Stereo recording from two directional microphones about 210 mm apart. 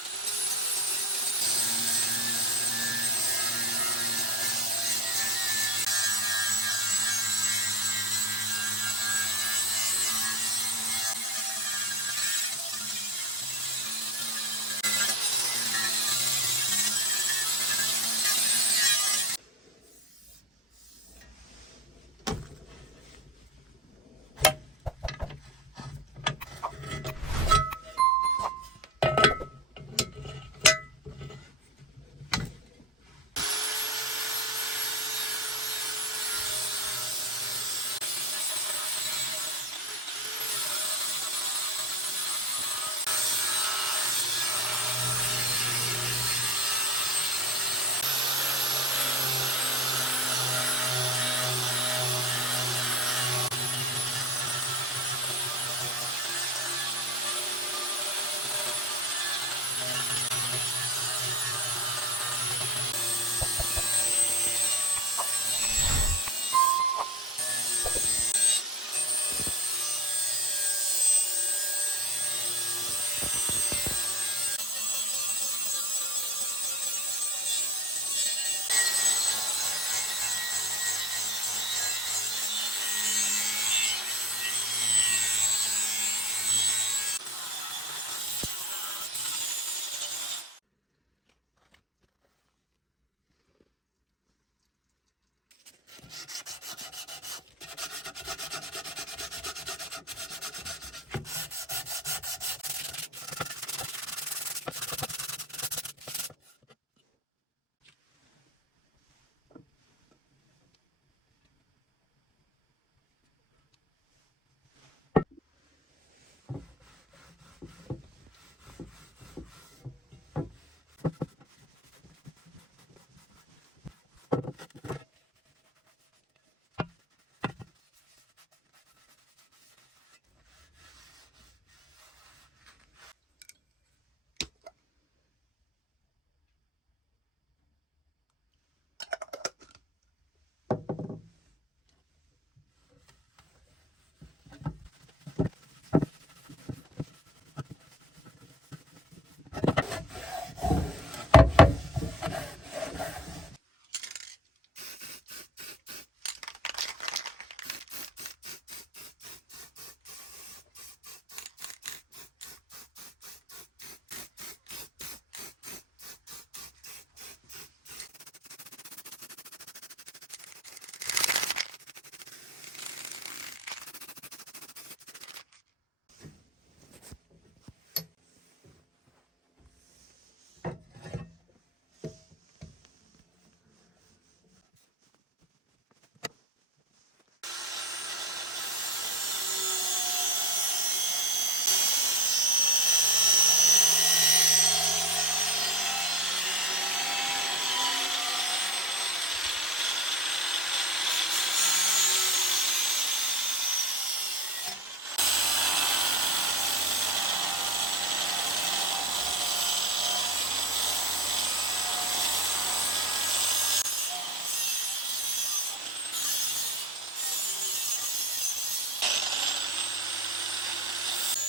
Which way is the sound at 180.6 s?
45° right (ahead or behind).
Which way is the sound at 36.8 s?
15° right (ahead or behind).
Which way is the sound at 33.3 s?
15° right (ahead or behind).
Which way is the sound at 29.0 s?
5° right (ahead or behind).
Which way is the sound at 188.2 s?
15° right (ahead or behind).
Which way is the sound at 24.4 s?
Centre (ahead or behind).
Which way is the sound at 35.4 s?
15° right (ahead or behind).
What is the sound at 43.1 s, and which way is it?
Wood, 5° right (ahead or behind).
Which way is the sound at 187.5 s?
15° right (ahead or behind).